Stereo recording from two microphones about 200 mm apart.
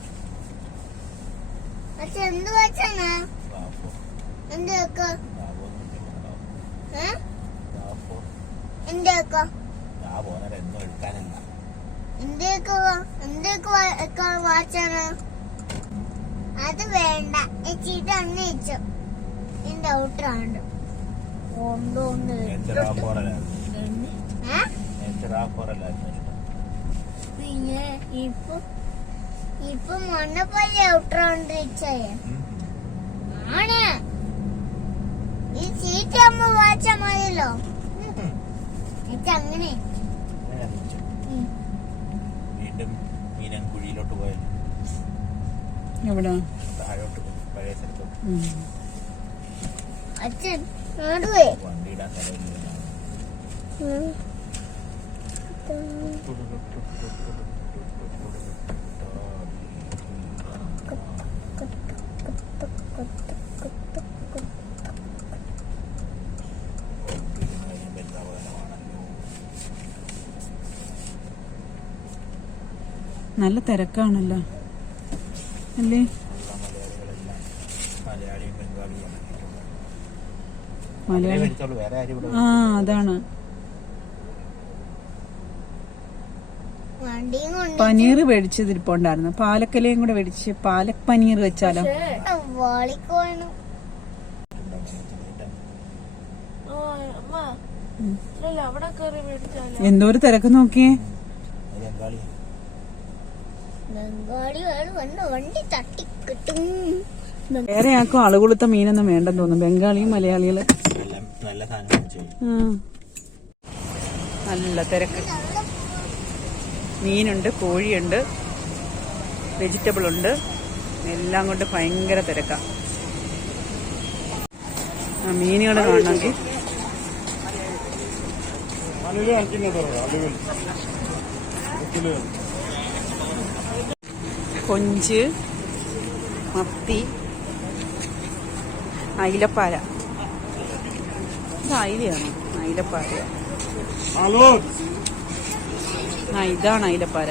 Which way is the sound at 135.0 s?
Centre (ahead or behind).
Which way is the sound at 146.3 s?
Centre (ahead or behind).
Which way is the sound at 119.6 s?
10° right (ahead or behind).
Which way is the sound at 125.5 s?
10° right (ahead or behind).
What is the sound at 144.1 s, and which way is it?
Speech, 55° left (ahead or behind).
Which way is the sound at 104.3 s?
50° right (ahead or behind).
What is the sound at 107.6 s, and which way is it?
Speech, 15° left (ahead or behind).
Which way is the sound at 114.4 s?
5° right (ahead or behind).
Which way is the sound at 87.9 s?
5° left (ahead or behind).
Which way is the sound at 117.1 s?
5° right (ahead or behind).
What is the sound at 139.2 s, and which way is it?
Speech, centre (ahead or behind).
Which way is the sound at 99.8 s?
10° left (ahead or behind).